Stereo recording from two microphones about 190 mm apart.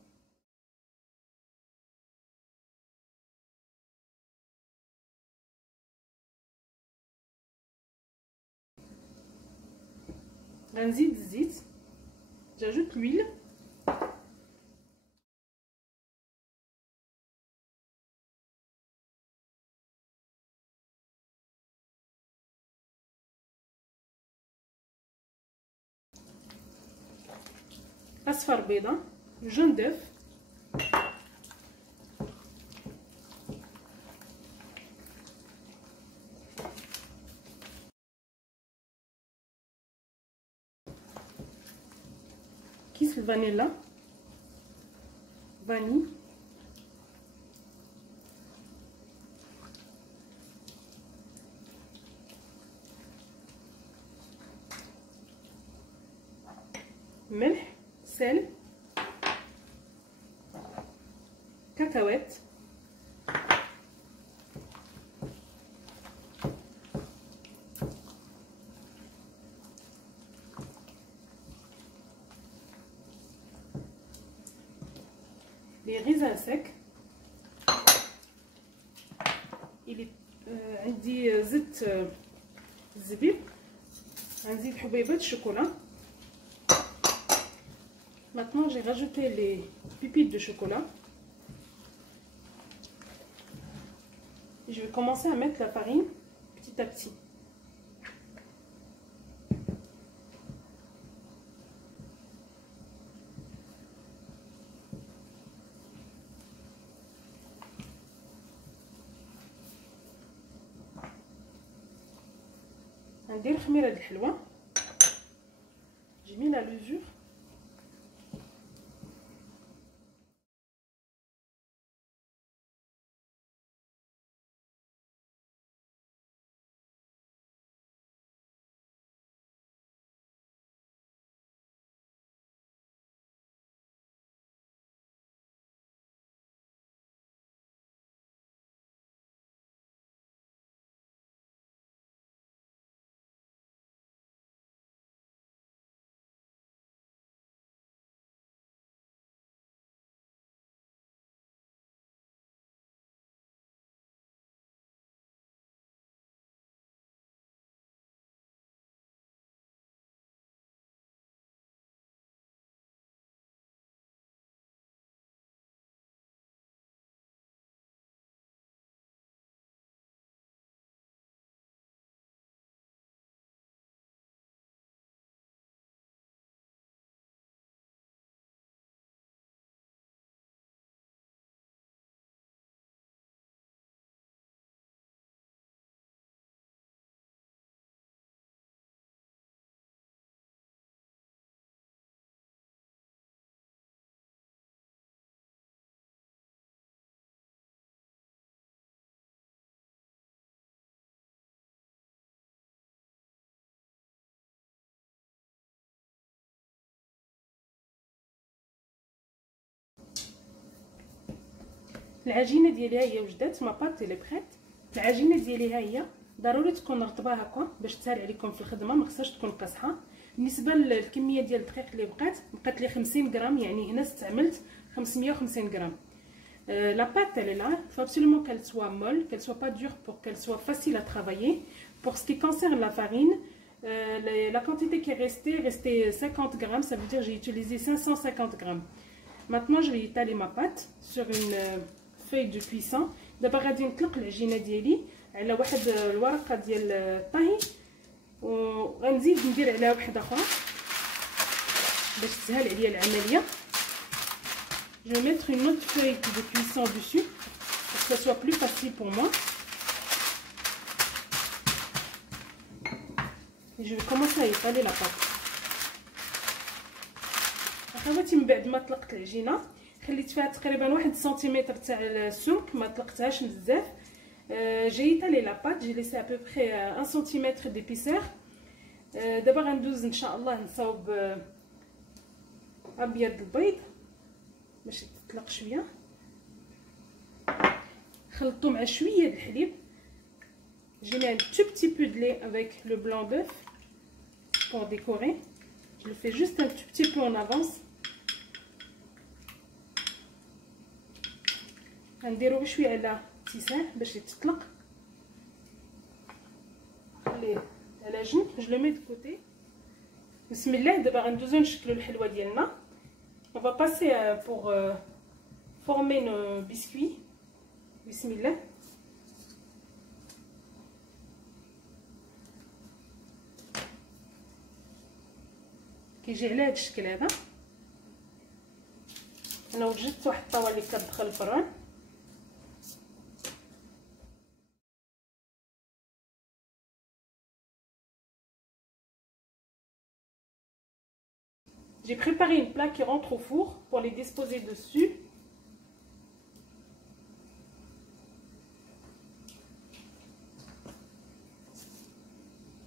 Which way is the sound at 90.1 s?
45° right (ahead or behind).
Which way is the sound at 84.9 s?
45° right (ahead or behind).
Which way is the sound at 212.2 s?
40° right (ahead or behind).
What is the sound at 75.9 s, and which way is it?
Speech, 45° right (ahead or behind).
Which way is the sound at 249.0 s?
45° right (ahead or behind).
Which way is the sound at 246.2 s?
40° right (ahead or behind).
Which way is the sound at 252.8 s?
45° right (ahead or behind).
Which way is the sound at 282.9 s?
45° right (ahead or behind).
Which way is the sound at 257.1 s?
45° right (ahead or behind).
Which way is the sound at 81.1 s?
45° right (ahead or behind).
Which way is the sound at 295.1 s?
45° right (ahead or behind).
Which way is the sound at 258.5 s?
45° right (ahead or behind).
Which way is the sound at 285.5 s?
45° right (ahead or behind).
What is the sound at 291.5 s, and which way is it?
Speech, 40° right (ahead or behind).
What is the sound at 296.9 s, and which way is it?
Speech, 45° right (ahead or behind).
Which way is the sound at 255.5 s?
40° right (ahead or behind).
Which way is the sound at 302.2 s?
45° right (ahead or behind).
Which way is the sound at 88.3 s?
45° right (ahead or behind).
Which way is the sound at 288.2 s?
50° right (ahead or behind).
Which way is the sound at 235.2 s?
40° right (ahead or behind).